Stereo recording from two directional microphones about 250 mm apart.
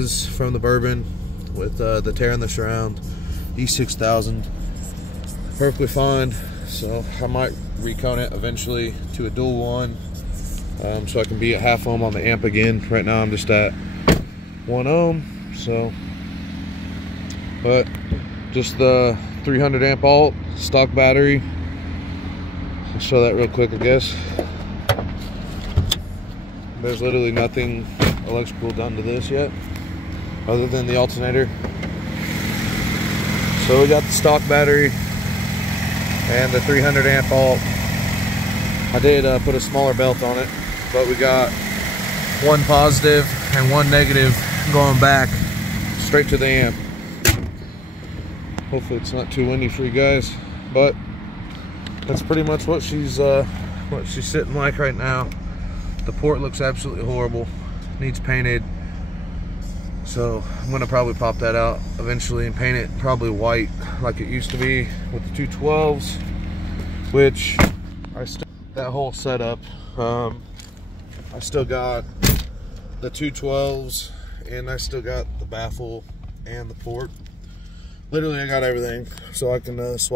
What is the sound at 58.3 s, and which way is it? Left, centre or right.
Speech, centre.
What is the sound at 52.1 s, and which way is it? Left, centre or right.
Speech, left.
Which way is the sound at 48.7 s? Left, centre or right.
Left.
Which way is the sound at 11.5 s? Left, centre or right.
Left.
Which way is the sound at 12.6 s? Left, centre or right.
Left.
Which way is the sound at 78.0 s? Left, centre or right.
Left.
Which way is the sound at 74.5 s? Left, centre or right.
Centre.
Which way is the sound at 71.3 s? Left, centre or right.
Centre.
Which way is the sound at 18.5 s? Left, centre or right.
Left.